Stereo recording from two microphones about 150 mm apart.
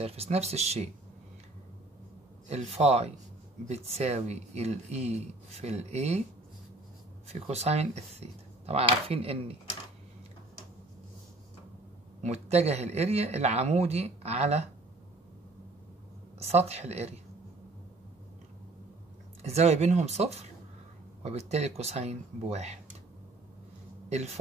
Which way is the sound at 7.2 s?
45° right (ahead or behind).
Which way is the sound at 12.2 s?
45° right (ahead or behind).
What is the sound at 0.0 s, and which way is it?
Speech, 45° right (ahead or behind).